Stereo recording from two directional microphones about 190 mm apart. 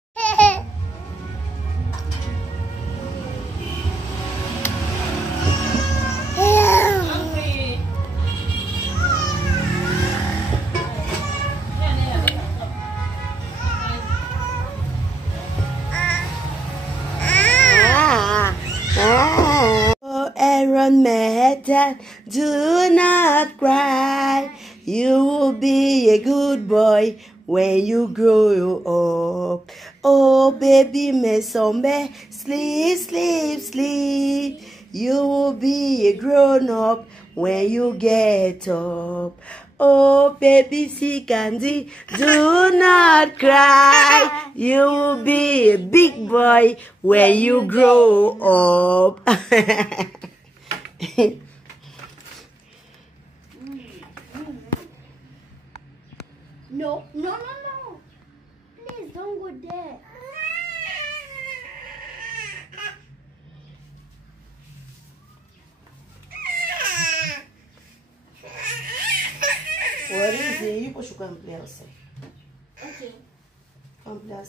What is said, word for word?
Aaron Manhattan, do not cry. You will be a good boy when you grow up. Oh, baby, Mesombe, sleep, sleep, sleep. You will be a grown up when you get up. Oh, baby, see Candy, do not cry. You will be a big boy when you grow up. No, no, no, no. Please don't go there. What is it? You go to come play outside. Okay. Come play outside.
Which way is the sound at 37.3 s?
5° left (ahead or behind).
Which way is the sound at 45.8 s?
10° left (ahead or behind).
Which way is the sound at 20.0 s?
Centre (ahead or behind).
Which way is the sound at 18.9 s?
15° left (ahead or behind).